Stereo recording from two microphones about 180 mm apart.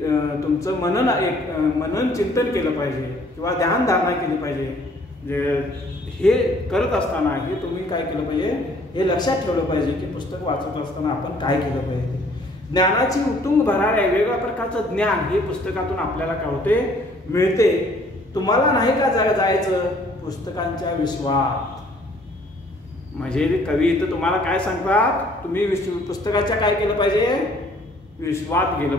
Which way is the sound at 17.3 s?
15° left (ahead or behind).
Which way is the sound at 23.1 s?
5° left (ahead or behind).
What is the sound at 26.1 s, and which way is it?
A man's voice, 20° left (ahead or behind).